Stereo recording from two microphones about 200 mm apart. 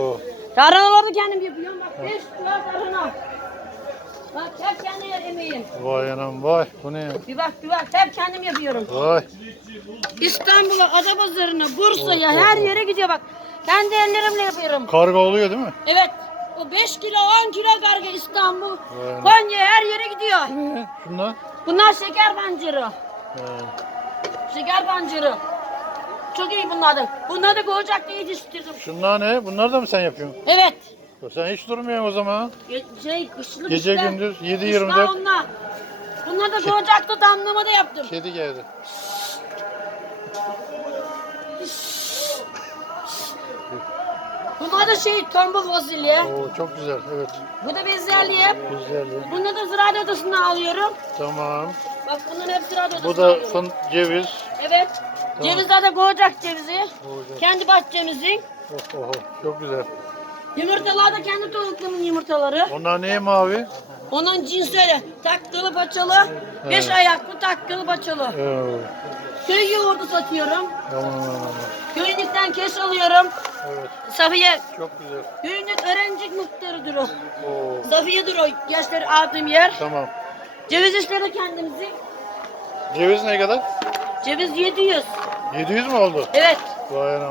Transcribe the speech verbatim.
Tarhanaları kendim yapıyorum bak. beş kilo tarhana. Bak hep kendi emeğim. Vay anam vay. Bu ne? Bir bak bir bak hep kendim yapıyorum. Vay. İstanbul'a, Adapazarı'na, Bursa'ya oh, her oh, yere gidiyor bak. Kendi ellerimle yapıyorum. Karga oluyor değil mi? Evet. O beş kilo on kilo karga İstanbul, vay Konya her yere gidiyor. Ne? Şunlar? Bunlar şeker pancarı. Evet. Şeker pancarı. Çok iyi bunlar da. Bunları da Koğucak'ta yetiştirdim. Şunlar ne? Bunlar da mı sen yapıyorsun? Evet. Sen hiç durmuyorsun o zaman. Ge şey, kışlık Gece işte. gündüz yedi yirmi dört. Onlar. Bunları da Koğucak'ta damlama da yaptım. Kedi geldi. Bunlar da şey tombul fasulye. Oo çok güzel evet. Bu da bezelyem. Bezelyem. Bunu da ziraat odasından alıyorum. Tamam. Bak bunların hep ziraat odasından Bu da alıyorum. ceviz. Evet. Tamam. Cevizler de Koğucak cevizi. Koğucak. Kendi bahçemizin. Oh, oh, oh. Çok güzel. Yumurtalar da kendi tavuklarımın yumurtaları. Onlar neye mavi? Onun cinsi öyle. Takkalı paçalı. Evet. Beş ayaklı takkalı paçalı. Evet. Köy yoğurdu satıyorum. Tamam. Köyünlükten keş alıyorum. Evet. Safiye. Çok güzel. Köyünlük öğrencik muhtarıdır o. Oo. Safiye'dir o. Gençleri aldığım yer. Tamam. Ceviz işleri kendimizi. Ceviz ne kadar? Ceviz yedi yüz. yedi yüz mü oldu? Evet. Vay anam.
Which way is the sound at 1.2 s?
40° left (ahead or behind).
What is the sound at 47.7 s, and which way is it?
A woman's voice, 15° left (ahead or behind).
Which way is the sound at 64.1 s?
25° left (ahead or behind).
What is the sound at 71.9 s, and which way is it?
Speech, centre (ahead or behind).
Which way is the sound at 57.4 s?
35° left (ahead or behind).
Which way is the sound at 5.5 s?
5° left (ahead or behind).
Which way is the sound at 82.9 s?
Centre (ahead or behind).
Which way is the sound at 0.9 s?
15° left (ahead or behind).